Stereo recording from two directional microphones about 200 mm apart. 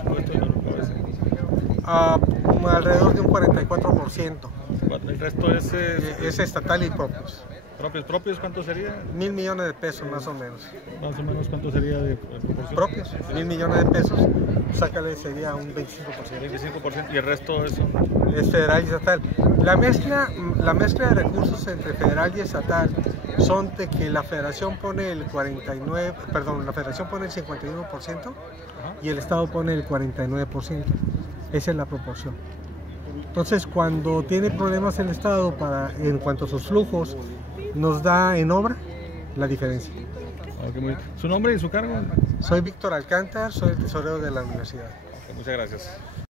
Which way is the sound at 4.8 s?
45° left (ahead or behind).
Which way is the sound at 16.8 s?
45° left (ahead or behind).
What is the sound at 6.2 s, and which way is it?
Speech, 5° right (ahead or behind).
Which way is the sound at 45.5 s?
45° left (ahead or behind).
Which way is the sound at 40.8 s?
45° left (ahead or behind).